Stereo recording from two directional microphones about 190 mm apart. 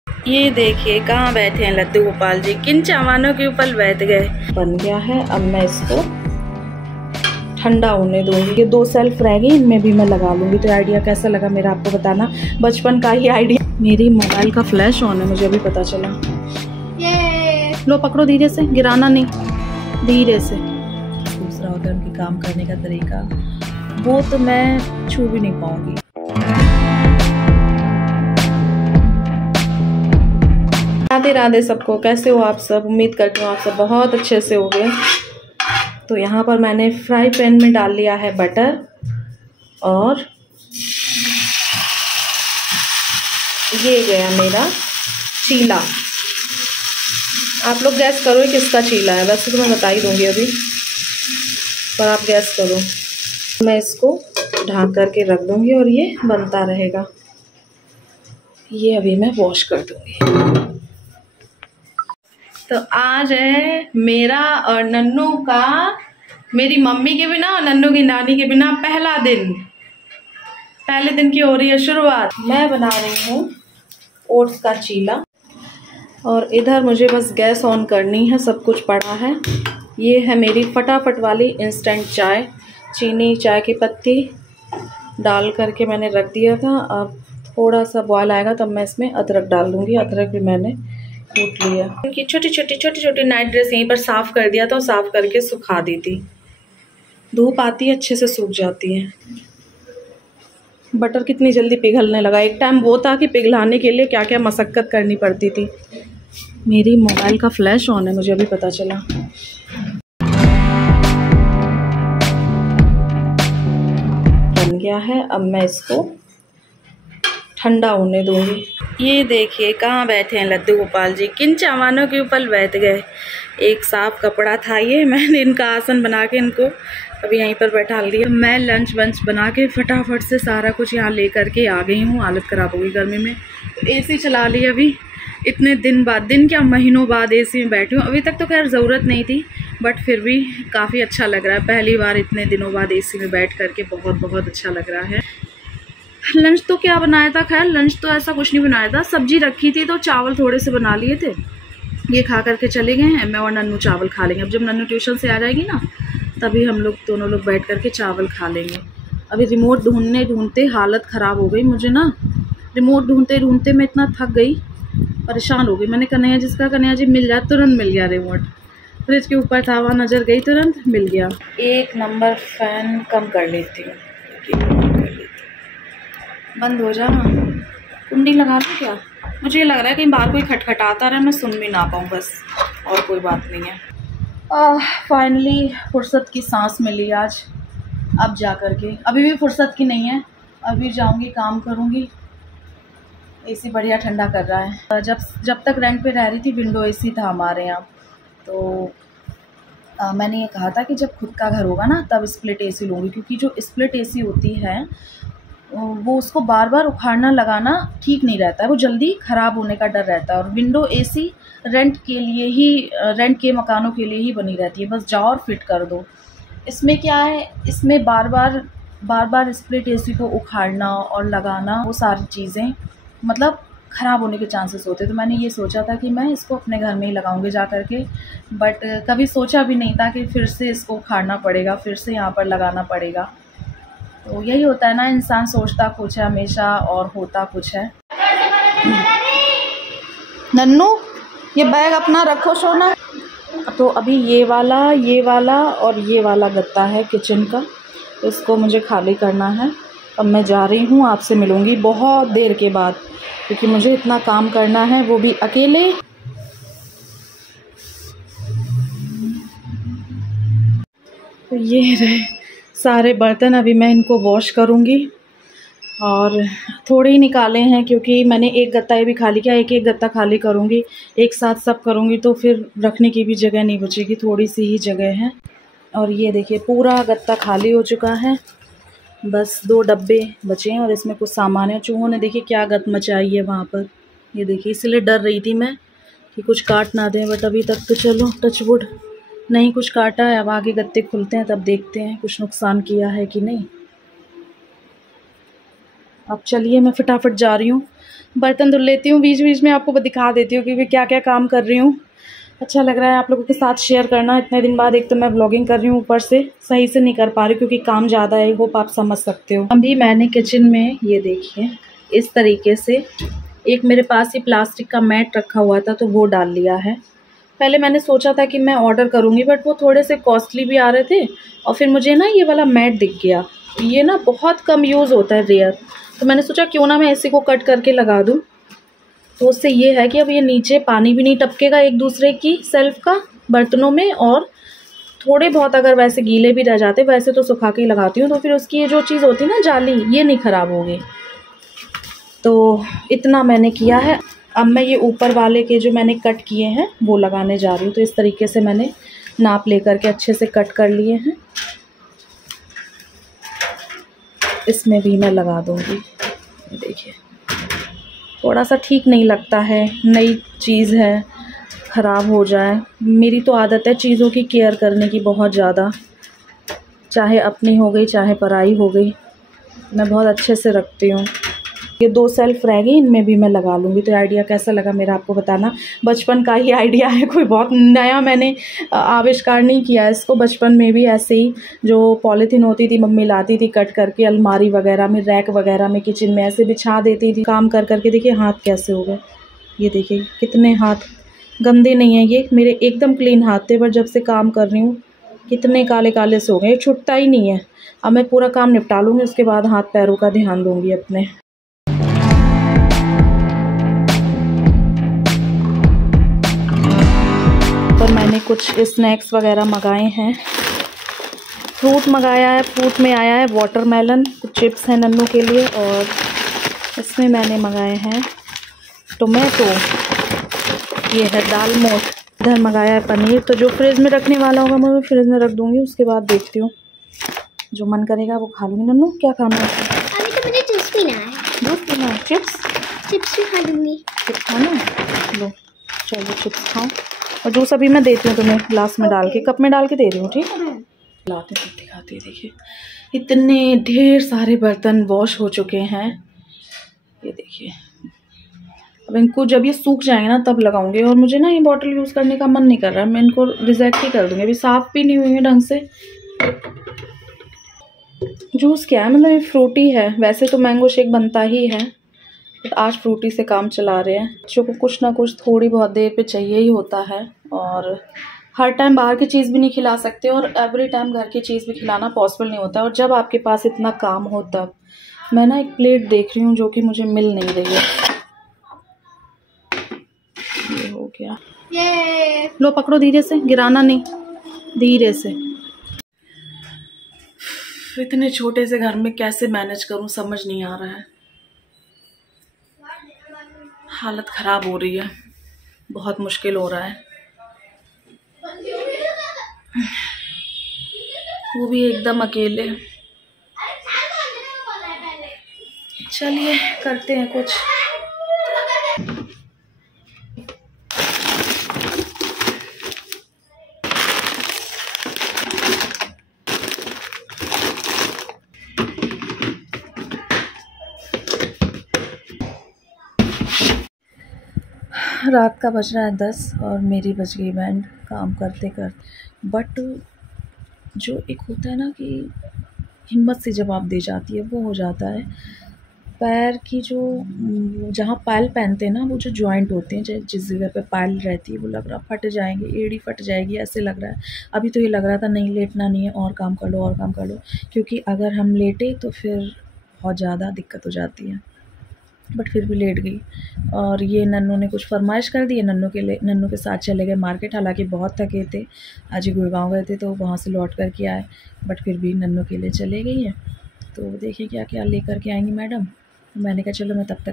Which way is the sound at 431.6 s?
15° right (ahead or behind).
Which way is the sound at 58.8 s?
10° right (ahead or behind).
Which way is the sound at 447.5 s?
5° right (ahead or behind).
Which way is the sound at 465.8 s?
20° right (ahead or behind).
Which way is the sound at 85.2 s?
10° right (ahead or behind).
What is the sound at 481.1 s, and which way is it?
Music, 15° right (ahead or behind).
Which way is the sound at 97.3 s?
Centre (ahead or behind).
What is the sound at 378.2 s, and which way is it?
Speech, 5° right (ahead or behind).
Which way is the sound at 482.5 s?
10° right (ahead or behind).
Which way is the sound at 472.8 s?
20° right (ahead or behind).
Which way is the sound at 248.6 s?
20° right (ahead or behind).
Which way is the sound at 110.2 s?
Centre (ahead or behind).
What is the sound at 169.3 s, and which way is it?
A woman's voice, 10° left (ahead or behind).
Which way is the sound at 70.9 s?
10° right (ahead or behind).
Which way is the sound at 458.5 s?
10° right (ahead or behind).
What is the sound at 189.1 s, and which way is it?
A woman's voice, 10° left (ahead or behind).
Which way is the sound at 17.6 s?
10° right (ahead or behind).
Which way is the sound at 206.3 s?
10° left (ahead or behind).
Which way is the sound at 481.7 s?
35° right (ahead or behind).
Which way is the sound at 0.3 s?
Centre (ahead or behind).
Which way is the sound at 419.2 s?
10° right (ahead or behind).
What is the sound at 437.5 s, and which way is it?
Speech, 5° right (ahead or behind).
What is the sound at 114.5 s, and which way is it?
Speech, 5° right (ahead or behind).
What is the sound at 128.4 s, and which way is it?
A woman's voice, 5° left (ahead or behind).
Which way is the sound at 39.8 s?
5° right (ahead or behind).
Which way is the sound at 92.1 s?
5° left (ahead or behind).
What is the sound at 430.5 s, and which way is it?
A child's voice, 35° left (ahead or behind).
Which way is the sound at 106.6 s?
5° right (ahead or behind).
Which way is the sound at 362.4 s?
10° right (ahead or behind).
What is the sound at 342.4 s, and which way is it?
A woman's voice, 10° right (ahead or behind).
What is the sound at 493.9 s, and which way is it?
Speech, 5° right (ahead or behind).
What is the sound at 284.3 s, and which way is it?
A woman's voice, 5° right (ahead or behind).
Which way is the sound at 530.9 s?
5° left (ahead or behind).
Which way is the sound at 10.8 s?
15° right (ahead or behind).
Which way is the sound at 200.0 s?
15° left (ahead or behind).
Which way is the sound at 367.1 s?
10° right (ahead or behind).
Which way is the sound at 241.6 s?
20° right (ahead or behind).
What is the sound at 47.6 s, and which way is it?
Speech, centre (ahead or behind).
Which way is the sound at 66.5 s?
5° right (ahead or behind).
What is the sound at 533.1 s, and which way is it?
A woman's voice, 5° left (ahead or behind).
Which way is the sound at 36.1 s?
15° right (ahead or behind).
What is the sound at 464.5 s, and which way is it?
A woman's voice, 5° left (ahead or behind).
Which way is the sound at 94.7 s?
Centre (ahead or behind).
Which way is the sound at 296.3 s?
5° right (ahead or behind).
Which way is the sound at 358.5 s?
10° right (ahead or behind).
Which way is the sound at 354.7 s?
10° right (ahead or behind).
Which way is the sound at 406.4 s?
Centre (ahead or behind).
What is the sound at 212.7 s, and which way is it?
A woman's voice, 10° left (ahead or behind).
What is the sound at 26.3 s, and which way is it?
Music, centre (ahead or behind).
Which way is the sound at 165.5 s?
5° left (ahead or behind).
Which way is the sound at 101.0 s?
5° right (ahead or behind).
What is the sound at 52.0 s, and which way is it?
A woman's voice, 10° right (ahead or behind).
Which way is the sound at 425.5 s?
10° right (ahead or behind).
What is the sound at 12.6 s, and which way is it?
A woman's voice, 5° right (ahead or behind).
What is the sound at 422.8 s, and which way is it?
Speech, 10° right (ahead or behind).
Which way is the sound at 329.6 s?
5° right (ahead or behind).